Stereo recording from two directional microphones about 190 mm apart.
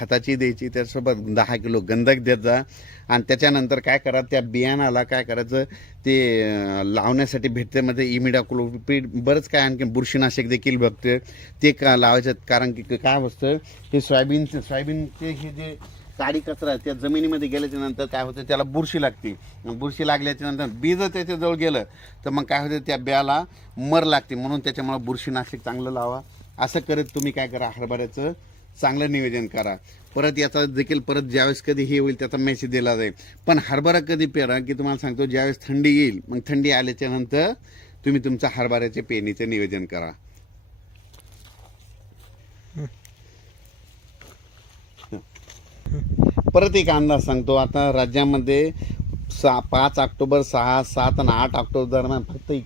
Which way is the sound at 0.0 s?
50° left (ahead or behind).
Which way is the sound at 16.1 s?
15° left (ahead or behind).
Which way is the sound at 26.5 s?
30° left (ahead or behind).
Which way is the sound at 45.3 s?
30° left (ahead or behind).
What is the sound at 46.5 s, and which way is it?
Speech, 40° left (ahead or behind).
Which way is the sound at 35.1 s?
55° left (ahead or behind).